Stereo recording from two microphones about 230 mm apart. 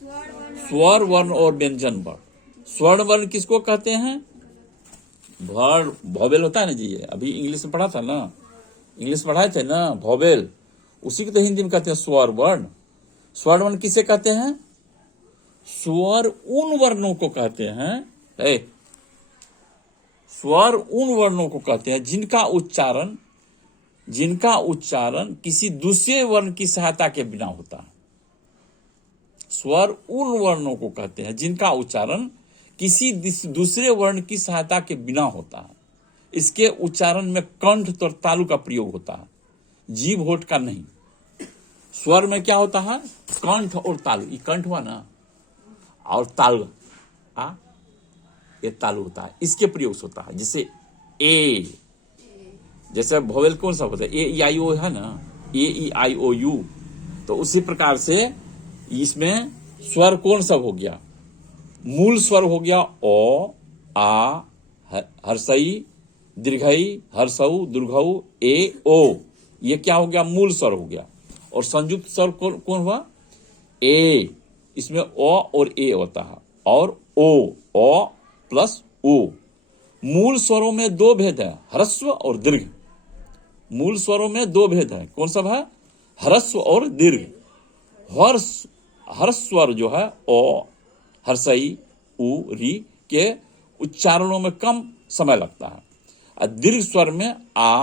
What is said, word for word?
स्वर वर्ण और व्यंजन वर्ण। स्वर्ण वर्ण किसको कहते हैं? वर्ण वॉवेल होता है ना जी, ये अभी इंग्लिश में पढ़ा था ना, इंग्लिश पढ़ाए थे ना वॉवेल, उसी को तो हिंदी में कहते हैं स्वर वर्ण। स्वर्ण वर्ण किसे कहते हैं? स्वर उन वर्णों को कहते हैं, ए, स्वर उन वर्णों को कहते हैं जिनका उच्चारण जिनका उच्चारण किसी दूसरे वर्ण की सहायता के बिना होता है। स्वर उन वर्णों को कहते हैं जिनका उच्चारण किसी दूसरे वर्ण की सहायता के बिना होता है। इसके उच्चारण में कंठ और तालु का प्रयोग होता है, जीभ होठ का नहीं। स्वर में क्या होता है? कंठ और तालु। ये कंठ हुआ ना, और तालु आ ये तालु होता है, इसके प्रयोग से होता है। जैसे ए, जैसे वोवेल कौन सा होता है? ए ई आई ओ है ना, ए ई आई ओ यू। तो उसी प्रकार से इसमें स्वर कौन सा हो गया? मूल स्वर हो गया ओ, आ, हर्षई, दीर्घई, हर्षऊ, दुर्घऊ, ए, ओ। ये क्या हो गया? मूल स्वर हो गया। और संयुक्त स्वर कौन कौन हुआ? ए। इसमें ओ और ए होता है, और ओ, ओ प्लस ओ। मूल स्वरों में दो भेद है, ह्रस्व और दीर्घ। मूल स्वरों में दो भेद है, कौन सा है? ह्रस्व और दीर्घ। हर्ष हर्ष स्वर जो है ओ, हर्षई, उ, री के उच्चारणों में कम समय लगता है, और दीर्घ स्वर में आ,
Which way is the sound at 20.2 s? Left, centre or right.
Centre.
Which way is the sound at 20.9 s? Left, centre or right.
Right.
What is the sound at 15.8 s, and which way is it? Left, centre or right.
Speech, right.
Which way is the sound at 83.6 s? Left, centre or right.
Right.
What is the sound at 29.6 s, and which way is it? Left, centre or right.
Speech, right.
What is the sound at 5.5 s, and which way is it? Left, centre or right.
Speech, right.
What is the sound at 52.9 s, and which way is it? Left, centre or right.
A man's voice, centre.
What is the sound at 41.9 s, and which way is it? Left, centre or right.
A man's voice, right.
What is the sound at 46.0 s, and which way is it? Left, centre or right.
A man's voice, centre.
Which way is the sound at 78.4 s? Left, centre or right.
Centre.